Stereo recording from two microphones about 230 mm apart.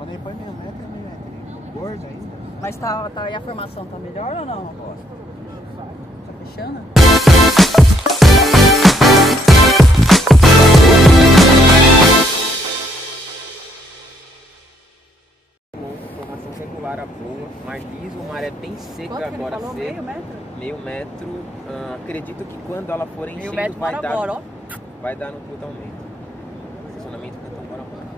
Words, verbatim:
Nem põe meio metro, meio metro. Gordo ainda. Mas tá, tá, e a formação tá melhor ou não? Tá fechando? Formação regular boa, mas liso, o mar é bem seco agora. Falou, seco, meio metro? Meio metro. Uh, acredito que quando ela for enchendo vai dar, agora, ó. vai dar no totalmente. Estacionamento cantão bora bora.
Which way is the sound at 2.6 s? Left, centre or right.
Centre.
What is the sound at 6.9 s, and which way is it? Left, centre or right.
Music, centre.